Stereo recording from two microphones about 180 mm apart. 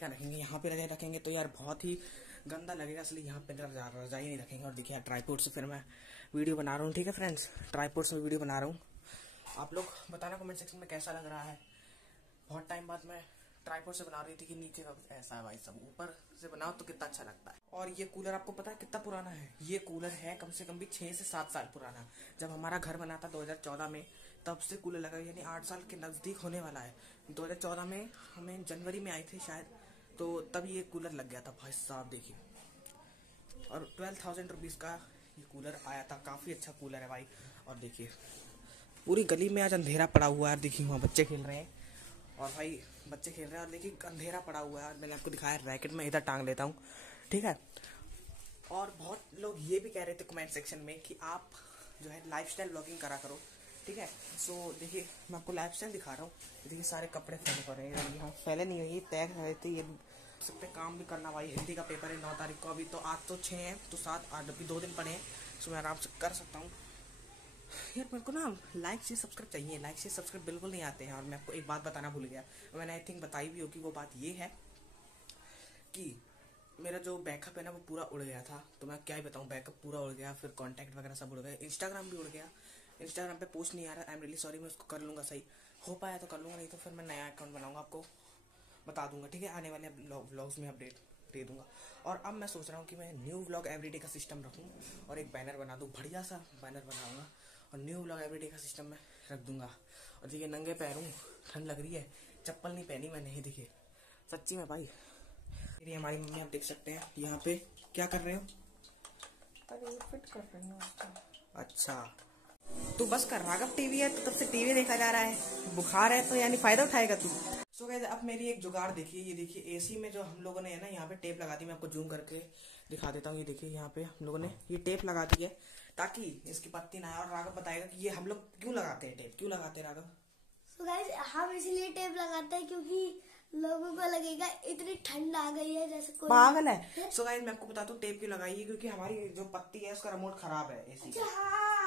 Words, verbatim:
क्या रखेंगे, यहाँ पे रखे रखेंगे तो यार बहुत ही गंदा लगेगा, इसलिए यहाँ पे रजाई नहीं रखेंगे। और देखिए ट्राइपॉड से फिर मैं वीडियो बना रहा हूँ, ठीक है फ्रेंड्स, ट्राइपॉड से वीडियो बना रहा हूँ। आप लोग बताना कमेंट सेक्शन में कैसा लग रहा है। बहुत टाइम बाद मैं ट्राइपॉड से बना रही थी कि नीचे का ऐसा है भाई, सब ऊपर से बनाओ तो कितना अच्छा लगता है। और ये कूलर आपको पता है कितना पुराना है, ये कूलर है कम से कम भी छह से सात साल पुराना। जब हमारा घर बना था दो हज़ार चौदह में, तब से कूलर लगा, यानी आठ साल के नजदीक होने वाला है। दो हज़ार चौदह में हमें जनवरी में आए थे शायद, तो तब ये कूलर लग गया था भाई साहब, देखिए। और ट्वेल्व थाउजेंड रुपीज का ये कूलर आया था, काफी अच्छा कूलर है भाई। और देखिए पूरी गली में आज अंधेरा पड़ा हुआ है, देखिए वहाँ बच्चे खेल रहे हैं, और भाई बच्चे खेल रहे हैं और देखिए अंधेरा पड़ा हुआ है। मैंने आपको दिखाया रैकेट में इधर टांग लेता हूँ, ठीक है। और बहुत लोग ये भी कह रहे थे कमेंट सेक्शन में कि आप जो है लाइफस्टाइल ब्लॉगिंग करा करो, ठीक है। सो देखिए मैं आपको लाइफस्टाइल दिखा रहा हूँ। देखिए सारे कपड़े फैले पड़े हैं, यहाँ फैले नहीं हुई, तैग रहे थे ये सब पे काम भी करना भाई। हिंदी का पेपर है नौ तारीख को, अभी तो आज तो छः है, तो सात आठ अभी दो दिन पड़े हैं, सो मैं आराम से कर सकता हूँ। यार मेरे को ना लाइक से सब्सक्राइब चाहिए, लाइक से सब्सक्राइब बिल्कुल नहीं आते हैं। और मैं आपको एक बात बताना भूल गया, मैंने आई थिंक बताई भी होगी, वो बात ये है कि मेरा जो बैकअप है ना वो पूरा उड़ गया था। तो मैं क्या ही बताऊँ, बैकअप पूरा उड़ गया, फिर कॉन्टैक्ट वगैरह सब उड़ गया, इंस्टाग्राम भी उड़ गया, इंस्टाग्राम पे पोस्ट नहीं आ रहा। आई एम रियली सॉरी, मैं उसको कर लूँगा, सही हो पाया तो कर लूँगा, नहीं तो फिर मैं नया अकाउंट बनाऊँगा, आपको बता दूंगा, ठीक है। आने वाले व्लॉग्स में अपडेट दे दूंगा। और अब मैं सोच रहा हूँ कि मैं न्यू व्लॉग एवरीडे का सिस्टम रखूँ और एक बैनर बना दूँ, बढ़िया सा बैनर बनाऊँगा और न्यू व्लॉग एवरीडे का सिस्टम में रख दूंगा। और देखिए नंगे पैर हूँ, ठंड लग रही है, चप्पल नहीं पहनी मैंने, ही देखिए सच्ची में भाई। मेरी हमारी मम्मी आप देख सकते हैं यहाँ पे क्या कर रहे हो, अरे फिट कर रही हूँ। अच्छा तू बस कर, राघव टीवी है तो तब से टीवी देखा जा रहा है, बुखार है तो यानी फायदा उठाएगा तू। सो गाइस अब मेरी एक जुगाड़ देखिए, ये देखिए एसी में जो हम लोगों ने है ना यहाँ पे टेप लगा दी, मैं आपको जूम करके दिखा देता हूँ। ये देखिए यहाँ पे हम लोगों ने ये टेप लगा दी है ताकि इसकी पत्ती ना आए। और राघव बताएगा कि ये हम लोग क्यों लगाते हैं टेप, क्यों लगाते हैं राघव? सो गाइस हम इसलिए टेप लगाते हैं क्योंकि लोगों को लगेगा इतनी ठंड आ गई है जैसे कोई पागल है। सो गाइस मैं आपको बताता हूँ टेप क्यों लगाई है, क्योंकि हमारी जो पत्ती है उसका रिमोट खराब है एसी का।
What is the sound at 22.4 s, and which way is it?
Speech, 15° left (ahead or behind).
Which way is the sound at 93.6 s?
Centre (ahead or behind).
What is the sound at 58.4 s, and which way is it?
Speech, 20° left (ahead or behind).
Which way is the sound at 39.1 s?
30° right (ahead or behind).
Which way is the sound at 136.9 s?
Centre (ahead or behind).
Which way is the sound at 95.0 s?
Centre (ahead or behind).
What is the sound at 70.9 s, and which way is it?
Speech, centre (ahead or behind).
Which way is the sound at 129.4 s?
30° left (ahead or behind).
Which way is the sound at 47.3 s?
10° left (ahead or behind).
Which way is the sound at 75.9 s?
Centre (ahead or behind).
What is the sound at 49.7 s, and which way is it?
Speech, centre (ahead or behind).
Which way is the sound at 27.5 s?
20° left (ahead or behind).